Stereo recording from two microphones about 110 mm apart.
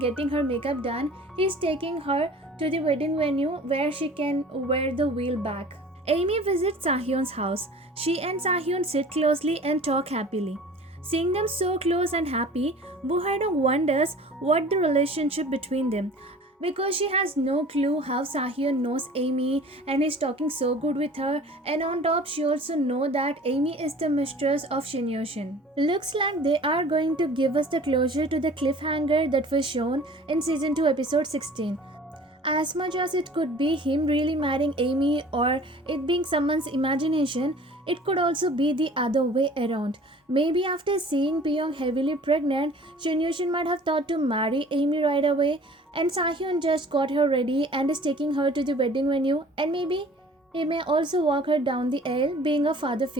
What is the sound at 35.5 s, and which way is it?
A woman's voice, 50° right (ahead or behind).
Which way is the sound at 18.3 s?
60° right (ahead or behind).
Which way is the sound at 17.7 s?
60° right (ahead or behind).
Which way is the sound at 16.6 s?
60° right (ahead or behind).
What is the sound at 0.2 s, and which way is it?
Speech, 55° right (ahead or behind).